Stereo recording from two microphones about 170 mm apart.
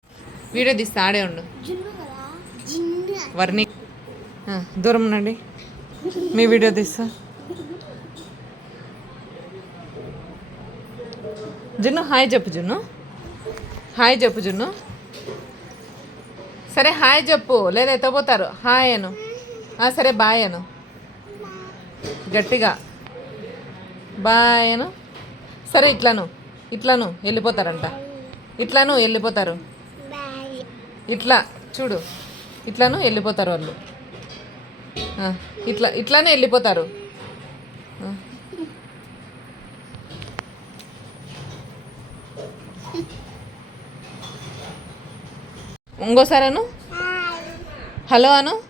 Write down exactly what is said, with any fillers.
video తీస్తే ఆడే ఉండు వర్ణి దూరం ఉండండి మీ వీడియో తీస్తా జున్ను హాయ్ చెప్పు జున్ను హాయ్ చెప్పు జున్ను సరే హాయ్ చెప్పు లేదా ఎత్తపోతారు హాయ్ అను సరే బాయ్ అను గట్టిగా బాయ్ అను సరే ఇట్లాను ఇట్లాను వెళ్ళిపోతారంట ఇట్లాను వెళ్ళిపోతారు ఇట్లా చూడు ఇట్లాను వెళ్ళిపోతారు వాళ్ళు ఇట్లా ఇట్లానే వెళ్ళిపోతారు ఇంకోసారి అను హలో అను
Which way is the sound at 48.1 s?
Centre (ahead or behind).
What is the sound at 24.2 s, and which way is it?
A woman's voice, 20° left (ahead or behind).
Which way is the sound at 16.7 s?
10° left (ahead or behind).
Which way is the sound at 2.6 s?
25° right (ahead or behind).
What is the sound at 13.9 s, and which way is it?
Speech, centre (ahead or behind).